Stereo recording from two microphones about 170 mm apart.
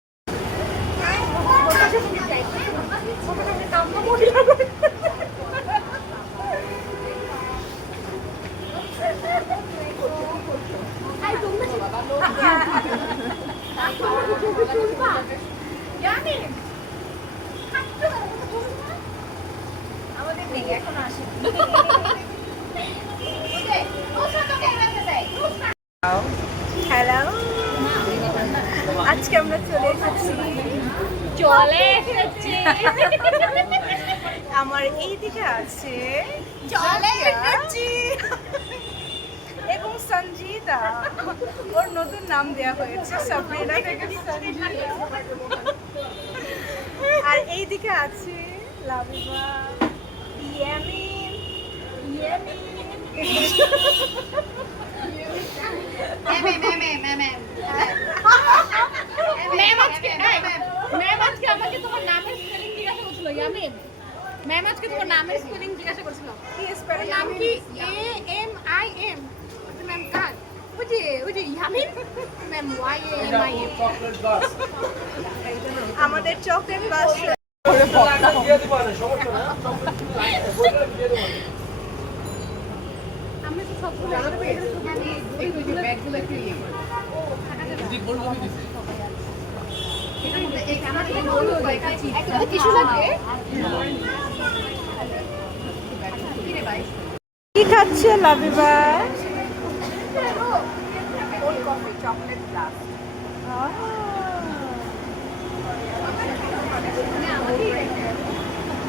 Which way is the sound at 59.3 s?
40° right (ahead or behind).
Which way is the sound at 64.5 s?
50° right (ahead or behind).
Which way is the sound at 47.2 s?
5° right (ahead or behind).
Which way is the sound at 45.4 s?
5° left (ahead or behind).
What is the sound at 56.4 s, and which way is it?
Speech, 50° right (ahead or behind).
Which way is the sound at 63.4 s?
35° right (ahead or behind).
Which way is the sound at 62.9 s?
45° right (ahead or behind).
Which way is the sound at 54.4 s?
20° right (ahead or behind).